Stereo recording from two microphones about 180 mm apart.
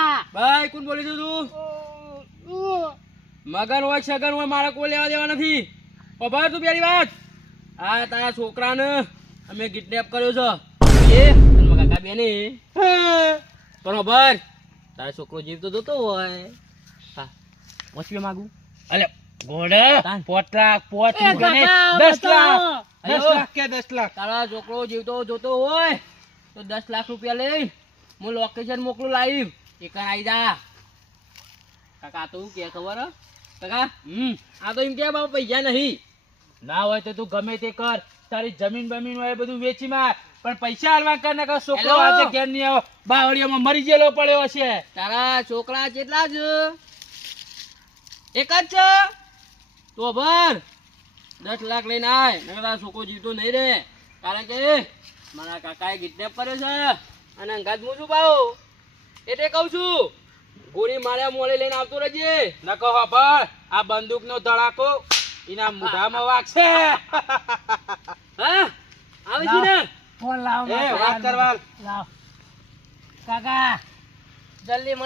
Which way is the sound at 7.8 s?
15° right (ahead or behind).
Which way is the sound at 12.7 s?
35° right (ahead or behind).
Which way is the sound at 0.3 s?
15° right (ahead or behind).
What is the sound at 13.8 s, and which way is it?
A man's voice, 15° right (ahead or behind).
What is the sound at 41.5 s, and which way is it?
A man's voice, 10° right (ahead or behind).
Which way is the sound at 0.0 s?
Centre (ahead or behind).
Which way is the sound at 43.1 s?
30° right (ahead or behind).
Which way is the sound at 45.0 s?
20° right (ahead or behind).